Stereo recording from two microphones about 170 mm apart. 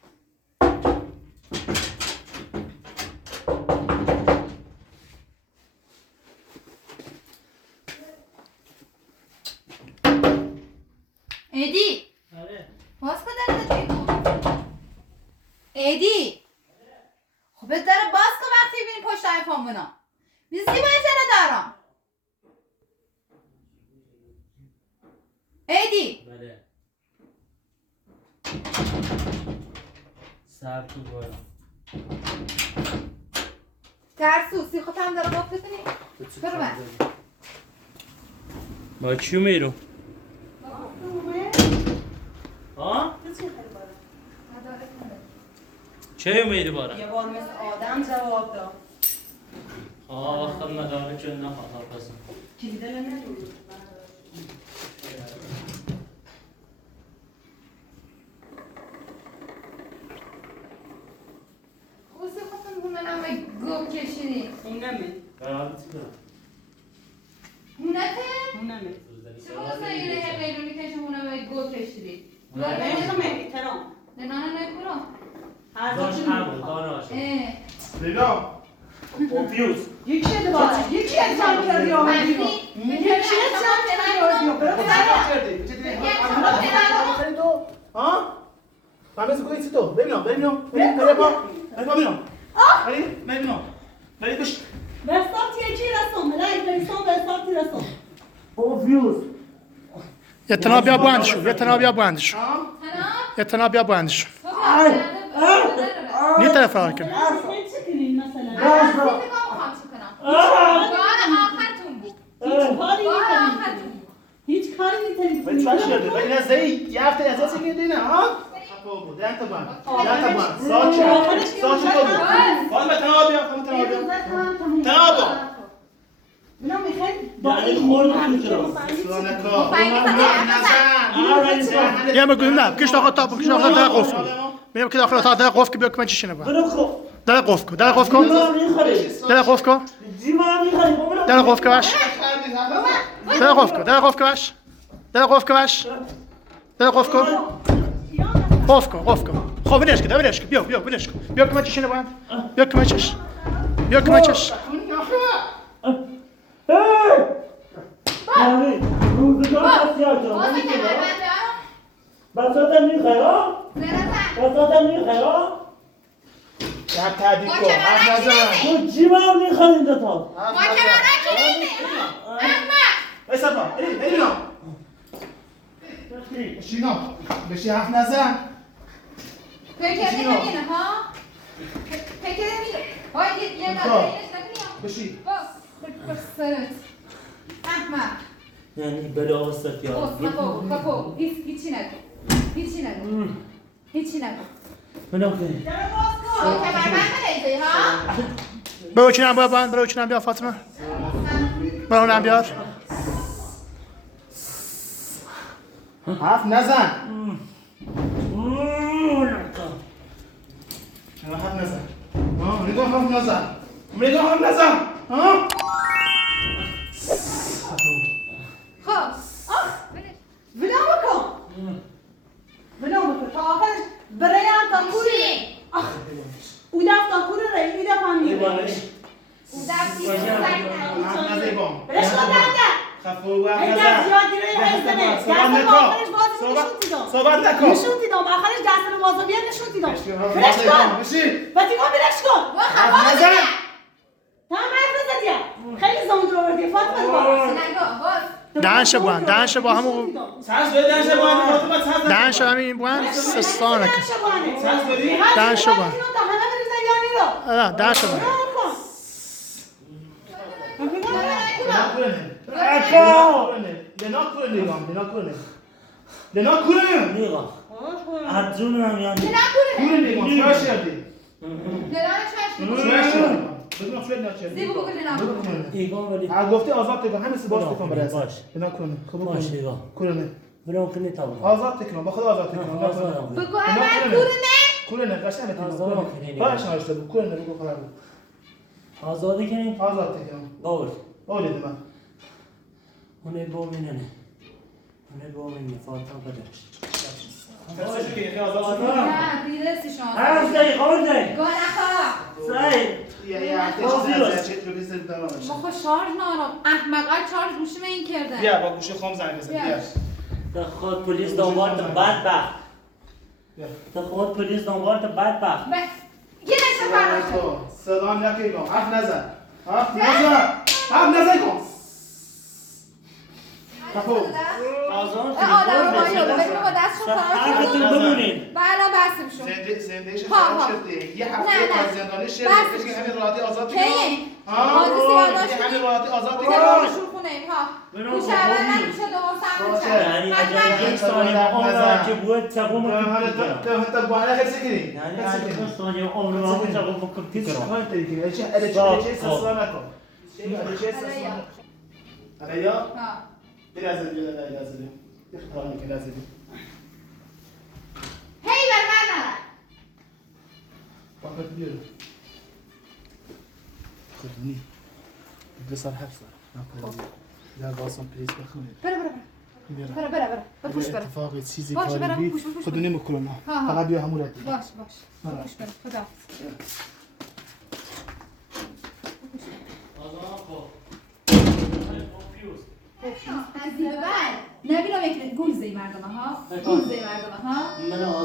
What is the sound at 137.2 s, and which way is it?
Speech, centre (ahead or behind).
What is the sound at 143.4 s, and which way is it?
Speech, 10° right (ahead or behind).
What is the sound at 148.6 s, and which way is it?
Speech, 5° right (ahead or behind).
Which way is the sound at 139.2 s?
Centre (ahead or behind).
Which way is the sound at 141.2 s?
5° right (ahead or behind).